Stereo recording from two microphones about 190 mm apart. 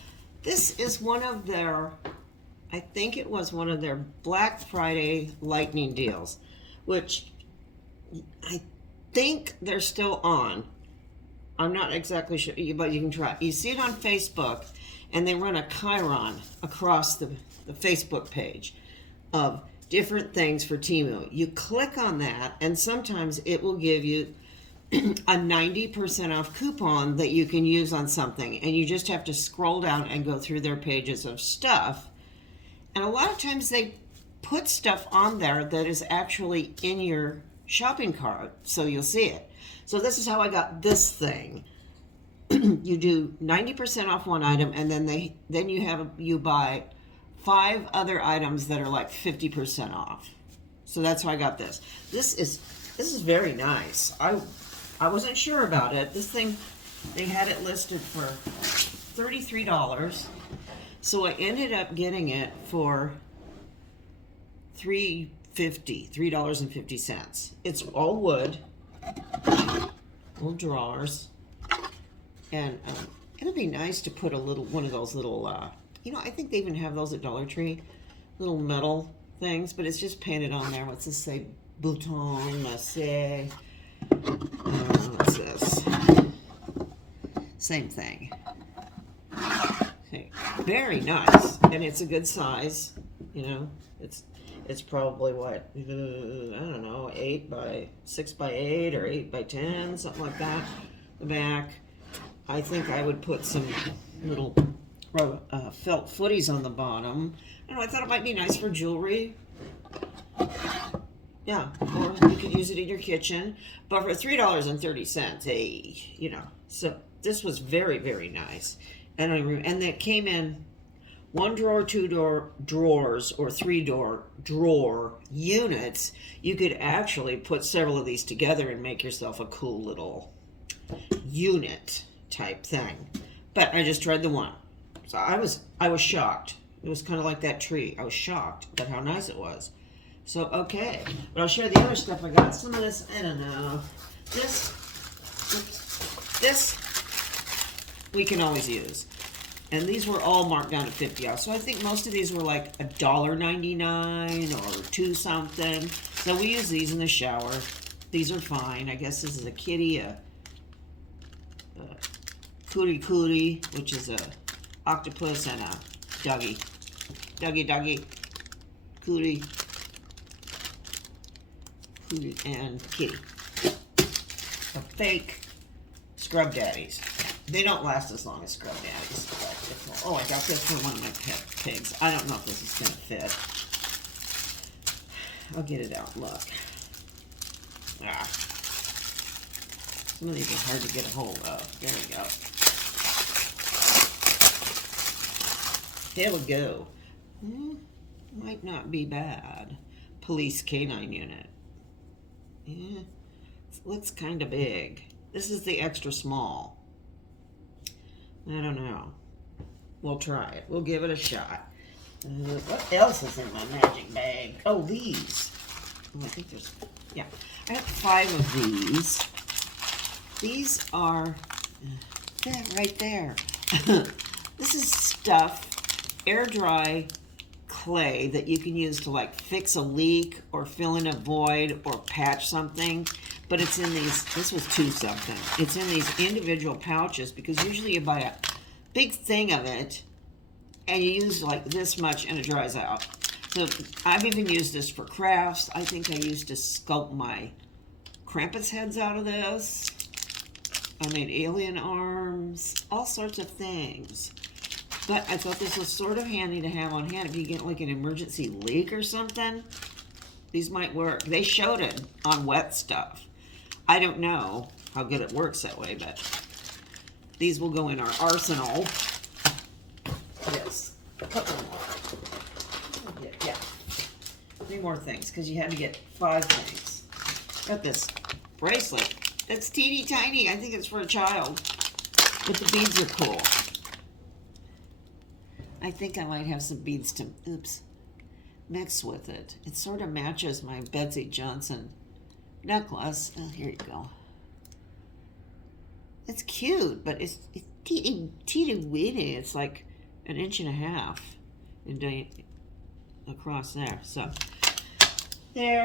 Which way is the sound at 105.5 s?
45° left (ahead or behind).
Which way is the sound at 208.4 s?
35° left (ahead or behind).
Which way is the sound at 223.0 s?
45° left (ahead or behind).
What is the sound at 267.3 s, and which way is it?
A woman's voice, 40° left (ahead or behind).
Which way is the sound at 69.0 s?
10° right (ahead or behind).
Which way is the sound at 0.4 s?
35° left (ahead or behind).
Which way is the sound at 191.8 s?
10° left (ahead or behind).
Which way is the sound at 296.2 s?
40° left (ahead or behind).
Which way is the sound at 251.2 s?
40° left (ahead or behind).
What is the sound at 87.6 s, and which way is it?
Speech, 50° left (ahead or behind).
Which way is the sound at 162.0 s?
5° right (ahead or behind).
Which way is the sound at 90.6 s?
40° left (ahead or behind).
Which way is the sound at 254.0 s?
Centre (ahead or behind).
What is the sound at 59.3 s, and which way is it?
Speech, 35° left (ahead or behind).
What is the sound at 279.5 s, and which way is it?
A woman's voice, 40° left (ahead or behind).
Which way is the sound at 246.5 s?
40° left (ahead or behind).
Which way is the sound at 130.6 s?
40° left (ahead or behind).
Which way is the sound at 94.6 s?
35° left (ahead or behind).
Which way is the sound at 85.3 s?
45° left (ahead or behind).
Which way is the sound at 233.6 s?
Centre (ahead or behind).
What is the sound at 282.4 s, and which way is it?
Speech, centre (ahead or behind).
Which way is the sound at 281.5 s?
Centre (ahead or behind).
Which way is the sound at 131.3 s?
40° left (ahead or behind).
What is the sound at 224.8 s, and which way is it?
Speech, 5° left (ahead or behind).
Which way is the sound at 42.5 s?
30° left (ahead or behind).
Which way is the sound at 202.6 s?
35° left (ahead or behind).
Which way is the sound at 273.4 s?
25° left (ahead or behind).